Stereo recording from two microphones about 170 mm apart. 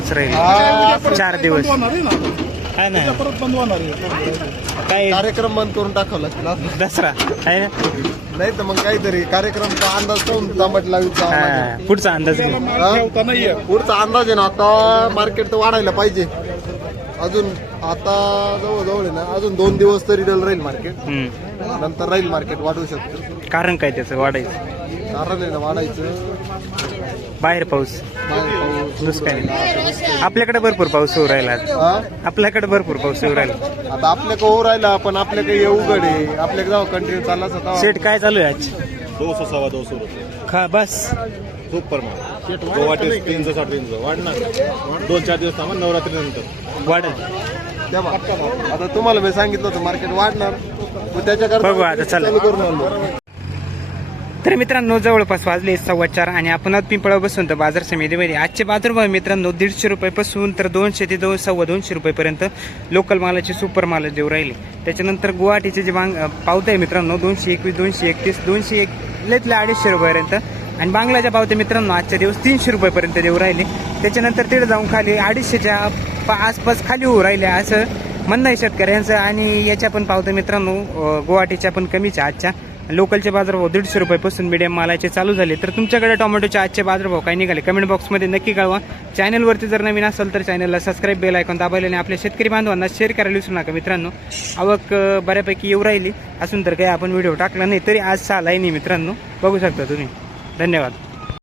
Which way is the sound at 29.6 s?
50° right (ahead or behind).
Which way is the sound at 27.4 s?
15° right (ahead or behind).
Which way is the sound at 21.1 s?
Centre (ahead or behind).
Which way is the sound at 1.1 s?
20° right (ahead or behind).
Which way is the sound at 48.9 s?
15° right (ahead or behind).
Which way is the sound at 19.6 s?
25° right (ahead or behind).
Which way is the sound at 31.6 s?
30° right (ahead or behind).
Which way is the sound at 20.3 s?
15° right (ahead or behind).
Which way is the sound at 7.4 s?
30° right (ahead or behind).